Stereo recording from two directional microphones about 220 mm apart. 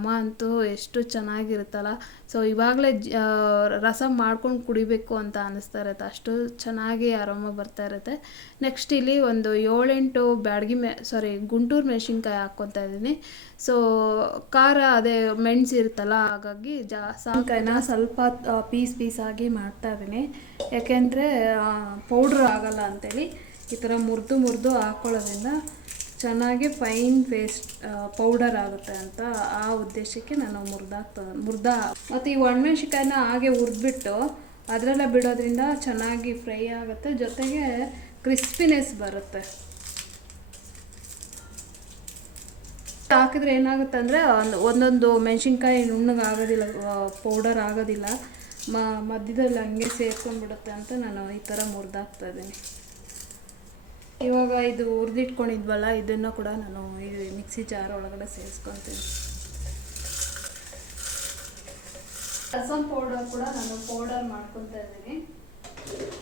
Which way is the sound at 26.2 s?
50° right (ahead or behind).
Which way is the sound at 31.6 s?
45° right (ahead or behind).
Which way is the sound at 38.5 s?
50° right (ahead or behind).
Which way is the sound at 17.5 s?
45° right (ahead or behind).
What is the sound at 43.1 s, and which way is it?
A woman's voice, 50° right (ahead or behind).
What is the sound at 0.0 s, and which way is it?
Speech, 50° left (ahead or behind).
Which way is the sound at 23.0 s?
50° right (ahead or behind).